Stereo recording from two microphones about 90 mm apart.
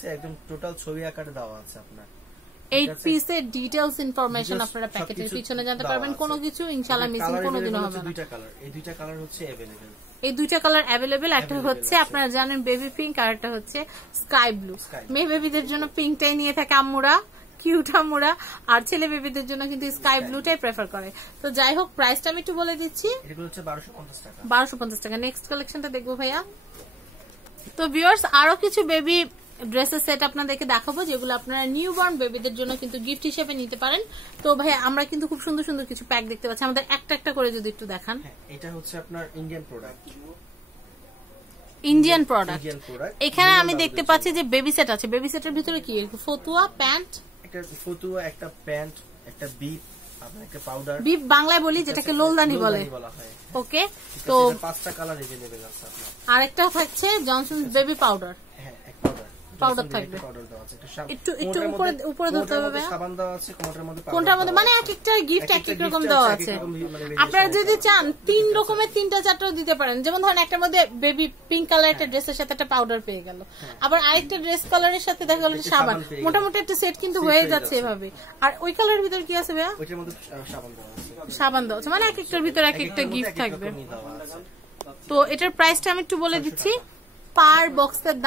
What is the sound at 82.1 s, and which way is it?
A woman's voice, 20° right (ahead or behind).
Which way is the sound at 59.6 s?
35° right (ahead or behind).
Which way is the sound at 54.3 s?
Centre (ahead or behind).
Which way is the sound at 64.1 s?
40° right (ahead or behind).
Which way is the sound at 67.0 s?
15° right (ahead or behind).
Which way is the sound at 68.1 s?
55° right (ahead or behind).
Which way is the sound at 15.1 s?
45° right (ahead or behind).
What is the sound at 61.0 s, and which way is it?
Speech, 30° right (ahead or behind).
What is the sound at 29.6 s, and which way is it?
A woman's voice, 20° right (ahead or behind).